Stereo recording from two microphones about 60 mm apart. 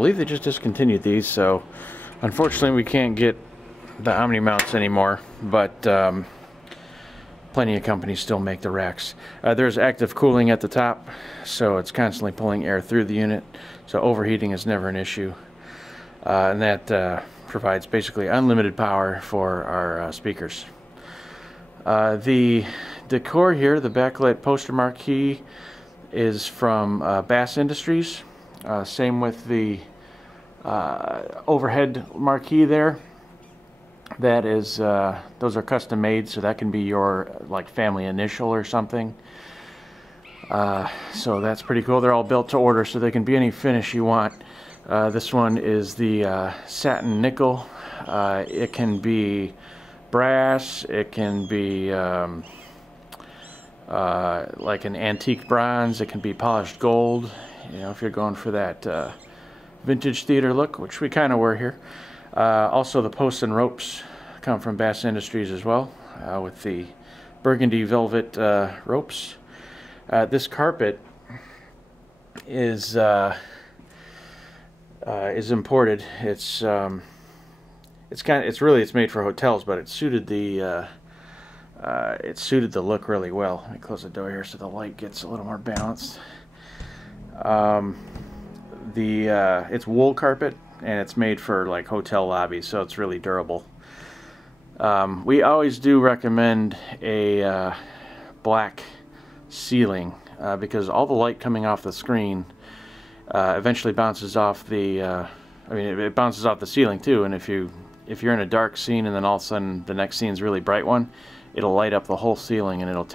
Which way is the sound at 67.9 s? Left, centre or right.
Centre.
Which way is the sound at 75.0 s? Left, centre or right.
Centre.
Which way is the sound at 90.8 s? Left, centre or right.
Centre.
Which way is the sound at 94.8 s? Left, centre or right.
Centre.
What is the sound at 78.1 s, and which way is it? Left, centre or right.
Speech, centre.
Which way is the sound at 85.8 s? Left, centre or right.
Centre.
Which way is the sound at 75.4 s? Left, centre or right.
Centre.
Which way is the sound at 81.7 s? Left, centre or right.
Centre.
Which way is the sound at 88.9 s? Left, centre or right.
Centre.